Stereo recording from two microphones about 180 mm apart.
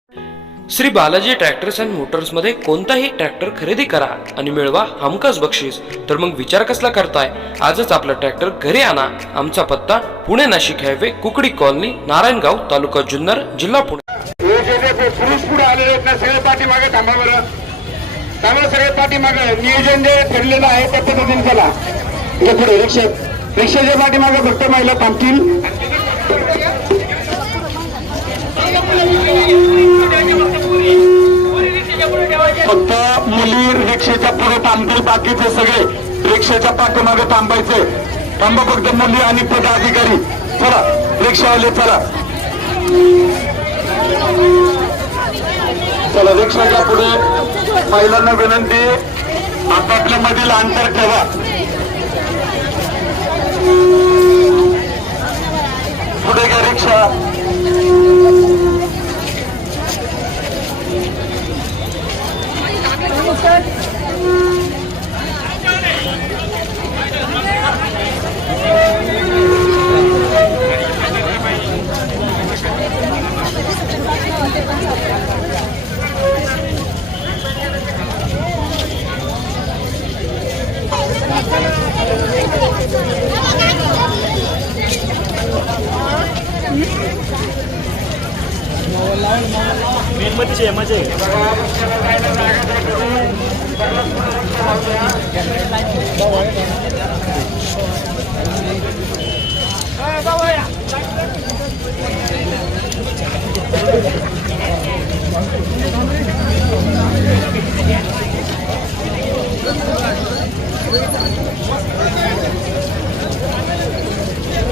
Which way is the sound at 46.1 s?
35° right (ahead or behind).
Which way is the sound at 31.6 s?
35° right (ahead or behind).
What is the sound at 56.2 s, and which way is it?
A man's voice, 35° right (ahead or behind).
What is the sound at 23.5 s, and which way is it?
Speech, 50° right (ahead or behind).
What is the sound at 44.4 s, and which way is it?
A man's voice, 30° right (ahead or behind).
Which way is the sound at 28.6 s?
45° right (ahead or behind).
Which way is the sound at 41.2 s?
40° right (ahead or behind).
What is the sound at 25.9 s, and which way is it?
Chatter, 45° right (ahead or behind).